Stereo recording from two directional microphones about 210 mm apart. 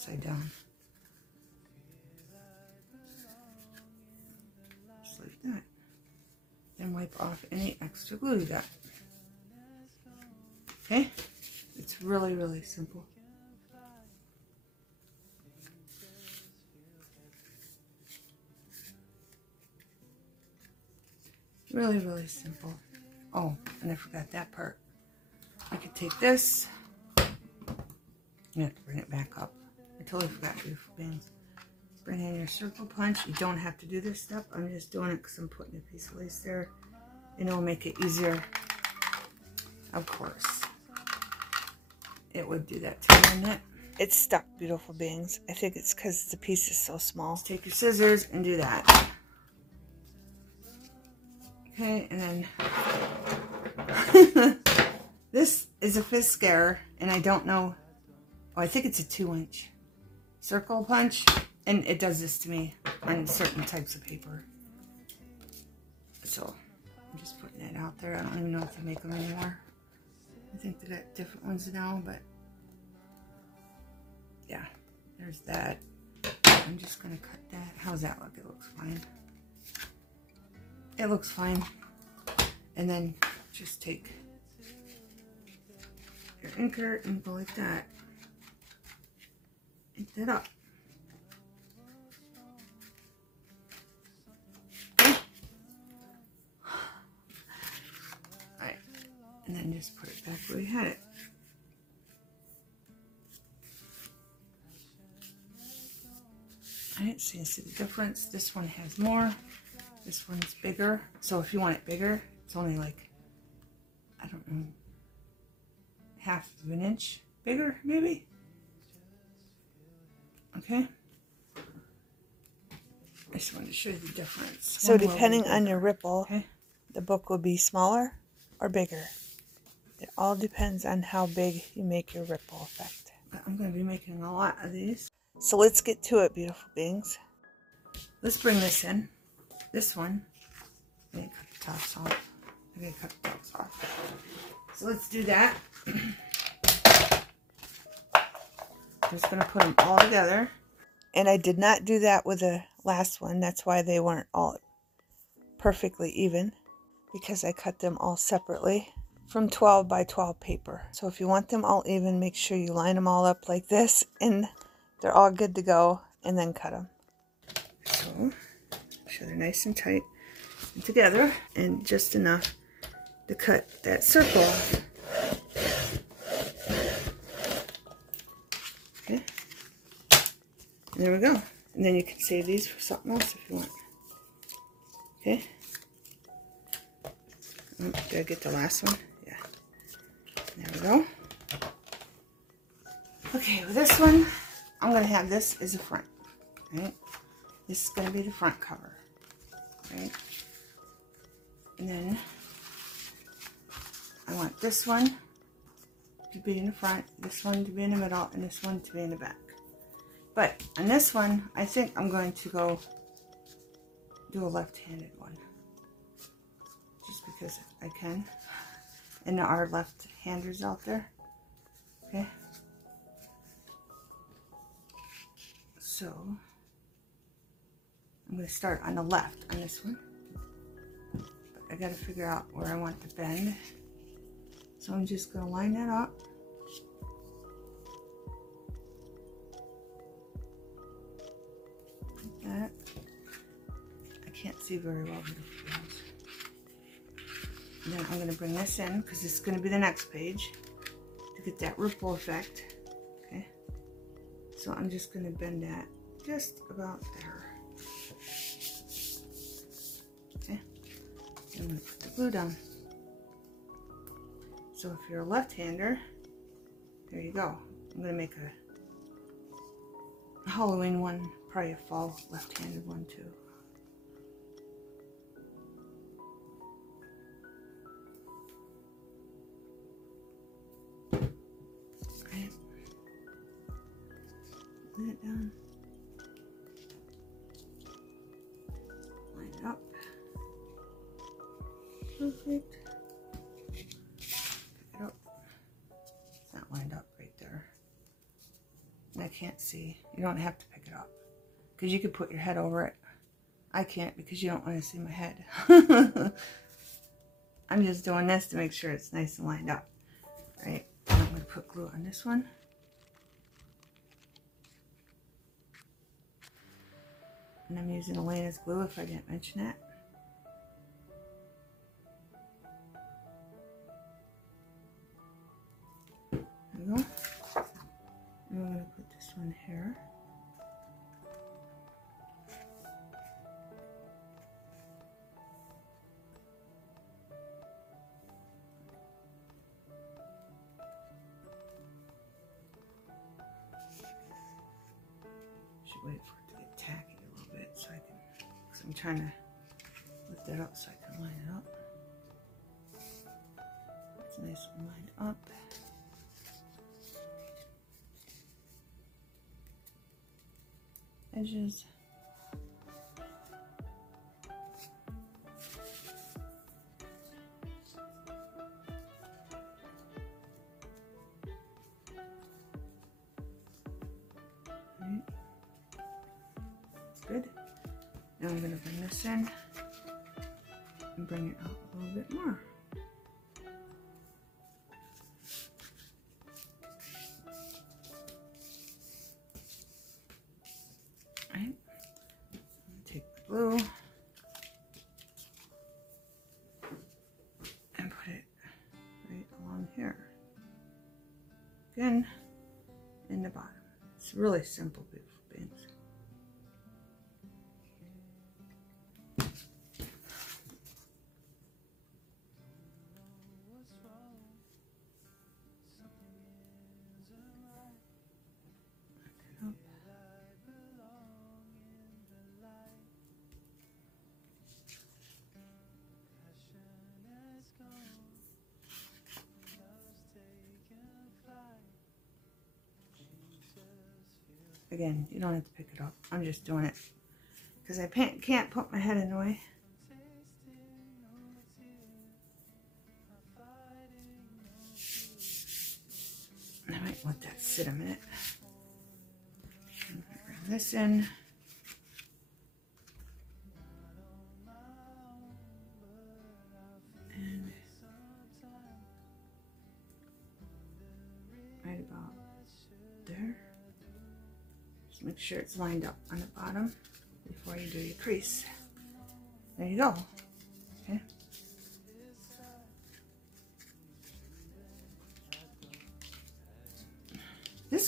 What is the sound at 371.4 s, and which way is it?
Music, centre (ahead or behind).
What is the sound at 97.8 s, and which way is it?
Rub, centre (ahead or behind).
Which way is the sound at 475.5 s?
5° right (ahead or behind).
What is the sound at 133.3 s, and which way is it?
Speech, 20° right (ahead or behind).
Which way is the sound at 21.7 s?
20° right (ahead or behind).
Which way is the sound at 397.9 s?
10° right (ahead or behind).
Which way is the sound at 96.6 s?
20° right (ahead or behind).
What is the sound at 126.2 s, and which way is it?
Speech, 15° right (ahead or behind).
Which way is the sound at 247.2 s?
5° right (ahead or behind).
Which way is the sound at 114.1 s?
20° right (ahead or behind).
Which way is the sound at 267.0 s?
15° right (ahead or behind).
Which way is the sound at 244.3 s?
5° right (ahead or behind).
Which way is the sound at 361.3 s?
10° right (ahead or behind).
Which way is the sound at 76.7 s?
20° right (ahead or behind).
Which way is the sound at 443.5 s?
Centre (ahead or behind).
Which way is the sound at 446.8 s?
10° right (ahead or behind).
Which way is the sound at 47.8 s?
15° right (ahead or behind).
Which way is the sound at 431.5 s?
Centre (ahead or behind).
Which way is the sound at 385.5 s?
Centre (ahead or behind).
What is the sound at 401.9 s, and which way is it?
Music, 10° right (ahead or behind).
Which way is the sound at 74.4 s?
15° right (ahead or behind).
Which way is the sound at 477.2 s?
5° right (ahead or behind).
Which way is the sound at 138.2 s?
15° right (ahead or behind).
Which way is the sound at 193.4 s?
10° right (ahead or behind).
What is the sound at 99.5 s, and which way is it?
Speech, 20° right (ahead or behind).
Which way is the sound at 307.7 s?
15° right (ahead or behind).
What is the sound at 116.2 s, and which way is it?
Speech, 20° right (ahead or behind).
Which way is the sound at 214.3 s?
15° right (ahead or behind).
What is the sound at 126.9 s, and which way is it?
Speech, centre (ahead or behind).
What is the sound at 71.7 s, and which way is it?
Speech, 20° right (ahead or behind).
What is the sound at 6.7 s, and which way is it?
Speech, 25° right (ahead or behind).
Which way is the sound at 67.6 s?
20° right (ahead or behind).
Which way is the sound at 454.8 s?
Centre (ahead or behind).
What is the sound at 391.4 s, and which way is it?
Music, centre (ahead or behind).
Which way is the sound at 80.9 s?
20° right (ahead or behind).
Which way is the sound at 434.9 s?
10° right (ahead or behind).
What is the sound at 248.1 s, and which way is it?
Speech, 10° right (ahead or behind).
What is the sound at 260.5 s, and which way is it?
Music, 15° right (ahead or behind).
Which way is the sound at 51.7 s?
20° right (ahead or behind).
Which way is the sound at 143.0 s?
20° right (ahead or behind).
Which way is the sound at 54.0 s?
15° right (ahead or behind).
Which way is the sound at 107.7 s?
20° right (ahead or behind).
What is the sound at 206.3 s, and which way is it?
Speech, 20° right (ahead or behind).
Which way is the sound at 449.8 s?
10° right (ahead or behind).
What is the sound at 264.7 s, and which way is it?
Speech, 10° right (ahead or behind).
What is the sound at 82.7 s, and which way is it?
Speech, 15° right (ahead or behind).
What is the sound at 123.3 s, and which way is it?
Speech, 30° right (ahead or behind).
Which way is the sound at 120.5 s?
15° right (ahead or behind).